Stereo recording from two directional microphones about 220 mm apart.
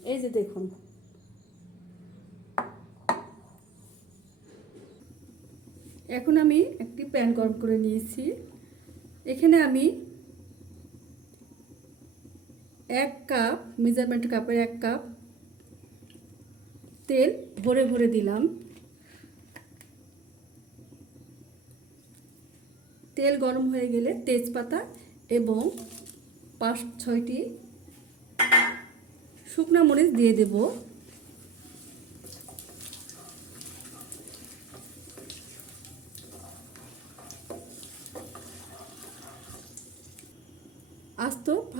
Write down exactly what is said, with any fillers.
এই যে দেখুন এখন আমি একটি প্যান গরম করে নিয়েছি। এখানে আমি এক কাপ মেজারমেন্ট কাপের এক কাপ তেল ভরে ভরে দিলাম। তেল গরম হয়ে গেলে তেজপাতা এবং পাঁচ ছয়টি শুকনা মরিচ দিয়ে দেব। আস্ত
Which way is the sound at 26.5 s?
45° right (ahead or behind).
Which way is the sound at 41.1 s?
40° right (ahead or behind).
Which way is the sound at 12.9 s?
45° right (ahead or behind).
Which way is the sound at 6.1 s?
50° right (ahead or behind).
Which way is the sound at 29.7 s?
55° right (ahead or behind).